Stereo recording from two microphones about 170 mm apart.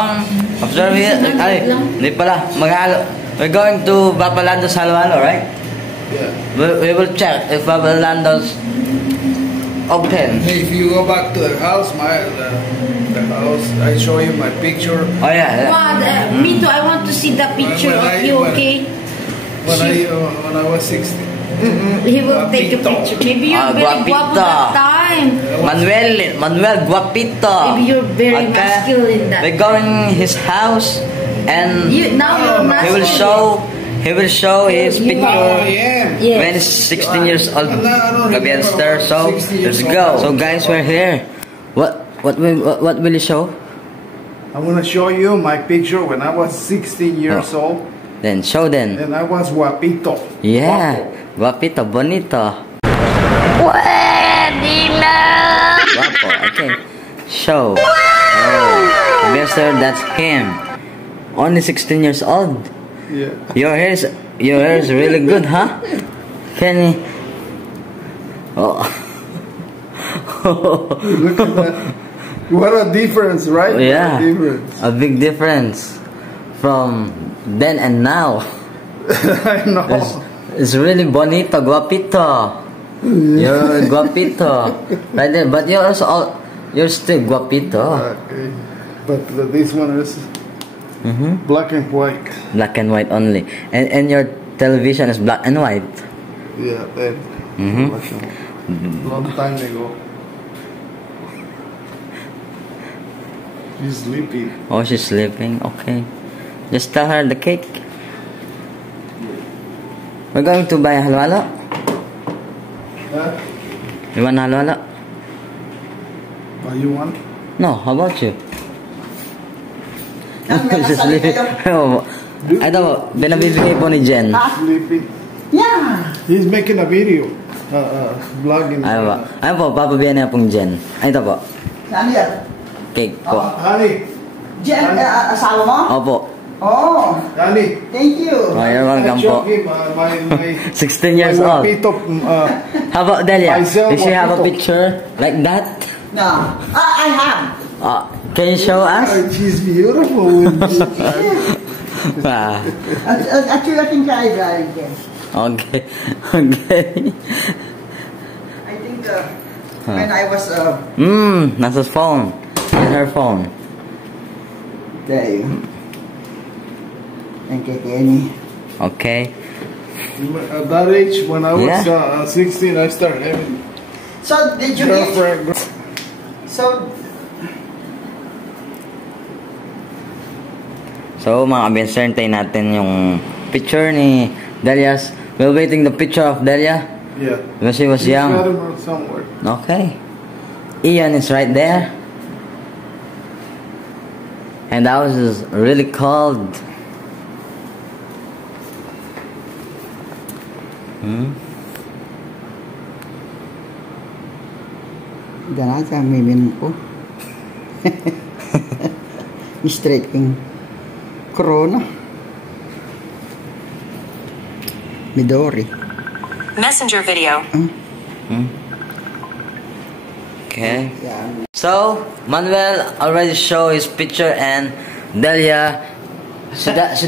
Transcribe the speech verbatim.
Observe here. Ay, hindi pala. Maghalo. We're going to Bapalando's Halo-Halo, right? Yeah. We, we will check if Bapalando's open. Hey, if you go back to the house, my the, the house, I show you my picture. Oh yeah. yeah. Well, uh, mm. Me too. I want to see the picture when, when of I, you. When, okay. When she, I uh, when I was sixteen. Mm-mm. He will Guapito. Take a picture. Maybe you're ah, very guapo that time. Manuel, Manuel Guapito. Maybe you're very okay. masculine that We're going time. His house, and you, now you're he will show. He will show his you picture know, yeah. yes. when he's sixteen years old. Gabianster. So let's go. So guys, we're here. What what will what, what will you show? I want to show you my picture when I was sixteen years oh. old. Then show them. And I was guapito. Yeah. Guapito, bonito. Pwede na! Guapo, okay. Show. Oh. Mister, that's him. Only sixteen years old. Yeah. Your hair is, your hair is really good, huh? Can you... Oh. Look at that. What a difference, right? Yeah. A, difference. a big difference from then and now. I know. It's, it's really bonito, guapito. You're guapito, right there. But you're also you're still guapito. Okay. But this one is mm-hmm. black and white. Black and white only, and and your television is black and white. Yeah, that. Mm-hmm. Long time ago. She's sleeping. Oh, she's sleeping. Okay. Just tell her the cake. We're going to buy halo-halo. Huh? You want halo-halo? Oh, you want? No, how about you? She's sleeping. Oh, ito, binabibigay po ni Jen. Sleeping. Yeah. He's making a video. Uh, uh, vlogging. Ano po? Ano po, papabihan niya pong Jen. Ito po. Ano yan? Cake po. Oh, honey. Jen, uh, asawa mo? Opo. Oh, honey. Thank you. Oh, you're welcome po. My, my, sixteen years old. Uh, How about Delia? Did she have a picture like that? No. Uh, I have. Uh, can you show us? She's beautiful. Wow. Actually, I think I drive again. Okay. Okay. I think uh, huh. when I was... Uh, mm, that's his phone. That's her phone. Okay. Okay. At that age, when I was yeah. uh, sixteen, I started having. So did you girlfriend? So. So mga kabinser, hintayin natin yung picture ni Delia's. We're waiting the picture of Delia. Yeah. When she was She's young. Somewhere. Okay. Ian is right there. And the house is really cold. Hmm. Dana sa mimin ko. Mistraking Corona. Midori. Messenger video. Hmm. Hmm. Okay. Yeah. So Manuel already showed his picture and Delia. Should that, should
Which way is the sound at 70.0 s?
10° right (ahead or behind).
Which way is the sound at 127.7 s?
60° right (ahead or behind).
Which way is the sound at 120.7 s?
15° right (ahead or behind).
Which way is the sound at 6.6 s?
5° right (ahead or behind).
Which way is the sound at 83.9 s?
25° left (ahead or behind).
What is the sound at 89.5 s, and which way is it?
A woman's voice, 10° right (ahead or behind).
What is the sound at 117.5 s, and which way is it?
Speech, 25° right (ahead or behind).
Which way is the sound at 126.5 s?
50° right (ahead or behind).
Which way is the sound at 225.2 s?
10° left (ahead or behind).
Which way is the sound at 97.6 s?
Centre (ahead or behind).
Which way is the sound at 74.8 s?
15° left (ahead or behind).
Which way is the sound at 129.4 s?
20° left (ahead or behind).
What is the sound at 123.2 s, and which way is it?
A man's voice, 25° left (ahead or behind).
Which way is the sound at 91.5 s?
20° right (ahead or behind).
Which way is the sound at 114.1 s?
5° right (ahead or behind).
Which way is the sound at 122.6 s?
45° left (ahead or behind).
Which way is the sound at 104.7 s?
5° right (ahead or behind).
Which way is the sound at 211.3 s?
40° left (ahead or behind).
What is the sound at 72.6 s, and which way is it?
A man's voice, 10° left (ahead or behind).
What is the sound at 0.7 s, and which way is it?
A man's voice, centre (ahead or behind).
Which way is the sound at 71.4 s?
10° right (ahead or behind).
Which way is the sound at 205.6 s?
35° left (ahead or behind).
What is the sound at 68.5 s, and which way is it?
Speech, 10° right (ahead or behind).